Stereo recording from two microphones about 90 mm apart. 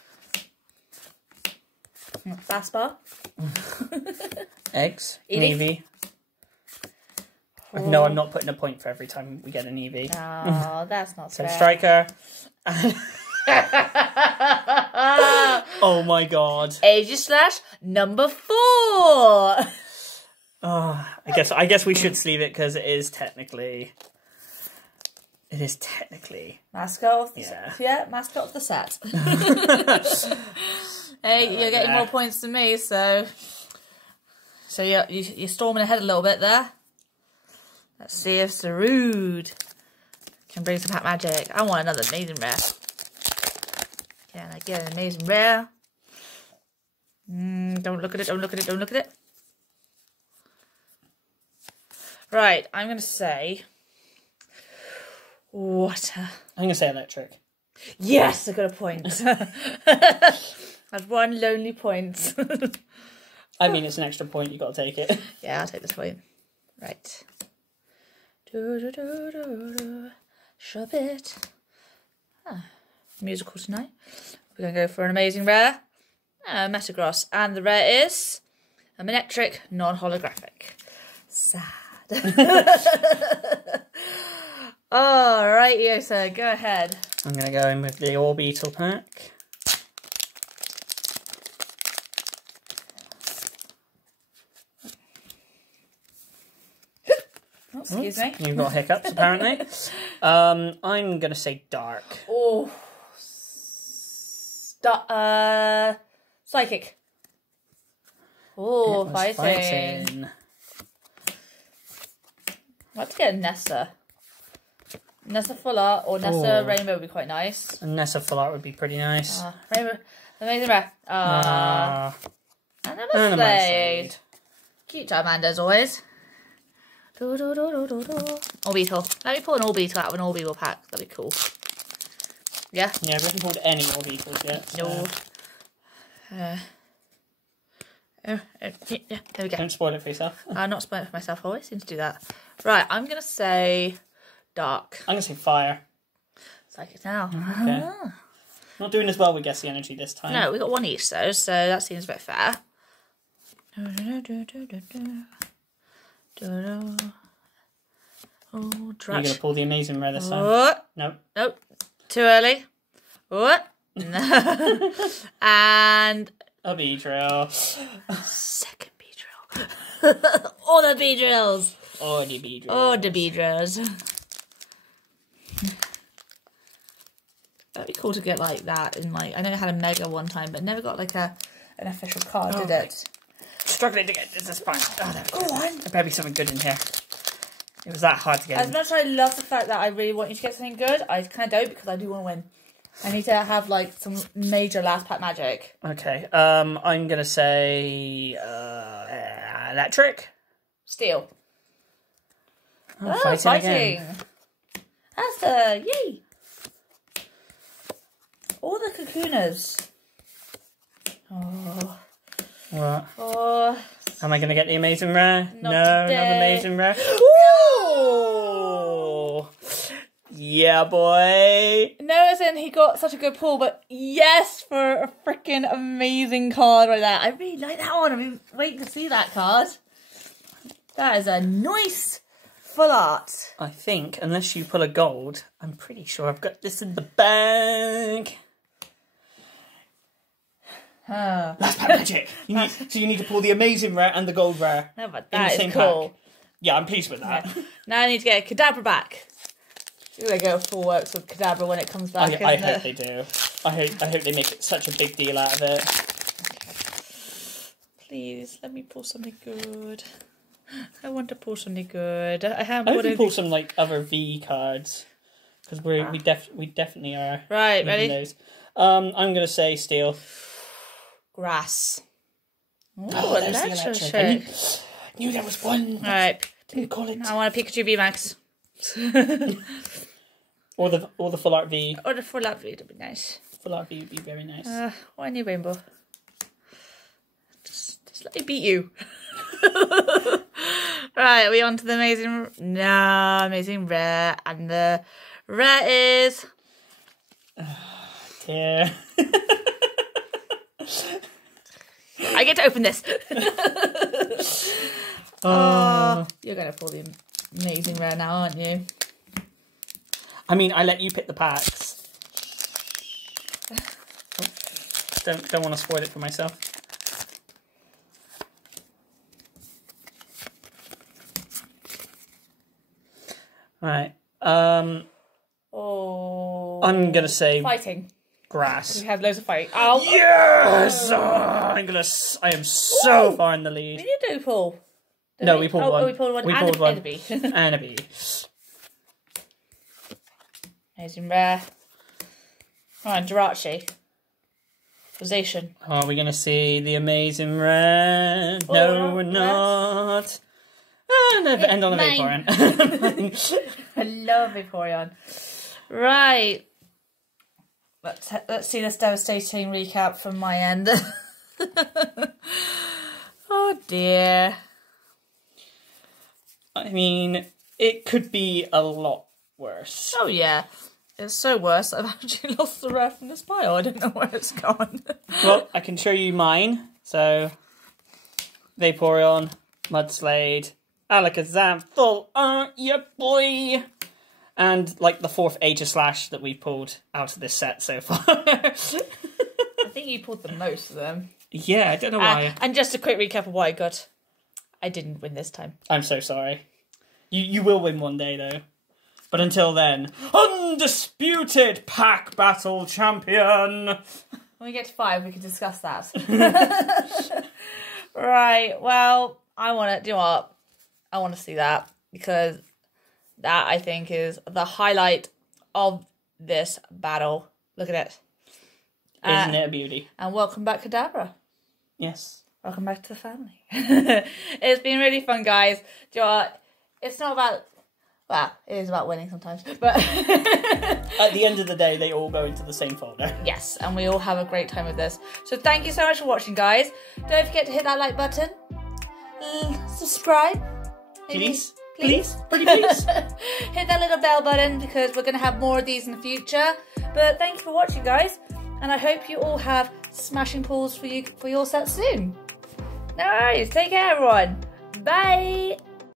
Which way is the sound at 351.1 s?
55° right (ahead or behind).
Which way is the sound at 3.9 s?
20° left (ahead or behind).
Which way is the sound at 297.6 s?
75° right (ahead or behind).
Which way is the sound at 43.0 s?
25° right (ahead or behind).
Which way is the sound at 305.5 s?
40° left (ahead or behind).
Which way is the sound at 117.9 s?
40° right (ahead or behind).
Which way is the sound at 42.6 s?
35° right (ahead or behind).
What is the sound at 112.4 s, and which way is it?
Speech, 25° left (ahead or behind).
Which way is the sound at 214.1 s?
30° right (ahead or behind).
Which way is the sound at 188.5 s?
30° left (ahead or behind).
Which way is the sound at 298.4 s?
70° right (ahead or behind).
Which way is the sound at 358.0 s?
15° left (ahead or behind).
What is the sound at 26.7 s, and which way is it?
Speech, 30° left (ahead or behind).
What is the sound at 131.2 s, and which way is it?
Crumpling, 40° right (ahead or behind).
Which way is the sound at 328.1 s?
45° right (ahead or behind).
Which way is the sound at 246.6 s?
90° right.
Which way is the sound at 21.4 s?
20° right (ahead or behind).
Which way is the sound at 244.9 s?
15° left (ahead or behind).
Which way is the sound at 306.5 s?
55° left (ahead or behind).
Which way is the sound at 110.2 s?
35° right (ahead or behind).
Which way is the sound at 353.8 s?
25° left (ahead or behind).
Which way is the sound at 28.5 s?
60° left (ahead or behind).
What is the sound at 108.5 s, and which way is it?
Speech, 10° left (ahead or behind).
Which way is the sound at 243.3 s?
85° right.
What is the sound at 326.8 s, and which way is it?
Speech, 50° right (ahead or behind).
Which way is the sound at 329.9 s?
45° right (ahead or behind).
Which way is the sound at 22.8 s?
35° right (ahead or behind).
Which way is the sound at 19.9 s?
35° right (ahead or behind).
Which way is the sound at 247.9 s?
5° left (ahead or behind).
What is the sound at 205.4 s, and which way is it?
Speech, 15° left (ahead or behind).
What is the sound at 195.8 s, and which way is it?
Speech, 40° right (ahead or behind).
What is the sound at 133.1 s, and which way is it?
Speech, 45° right (ahead or behind).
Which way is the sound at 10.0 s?
25° left (ahead or behind).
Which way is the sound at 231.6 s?
40° left (ahead or behind).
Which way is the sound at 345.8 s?
50° right (ahead or behind).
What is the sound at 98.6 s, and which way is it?
Speech, 40° right (ahead or behind).